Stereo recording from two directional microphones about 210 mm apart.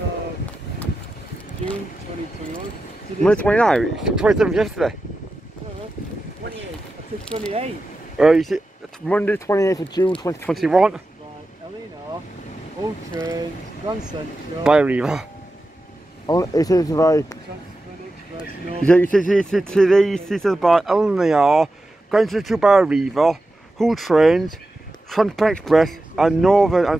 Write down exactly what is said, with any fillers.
June twenty twenty-one. We're twenty-nine. twenty-seventh yesterday. twenty-eight. I said twenty-eight. Oh, you see, Monday, twenty-eighth of June, twenty twenty-one. Right, Eleanor, Old Trains, Grand Central. By Arriva. It says by. Yeah, it says it says today. It says by Eleanor, Grand Central by Arriva, Hull Trains, Transport Express, and Northern and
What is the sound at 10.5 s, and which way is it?
Speech, centre (ahead or behind).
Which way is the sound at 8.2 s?
Centre (ahead or behind).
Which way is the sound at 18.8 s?
5° left (ahead or behind).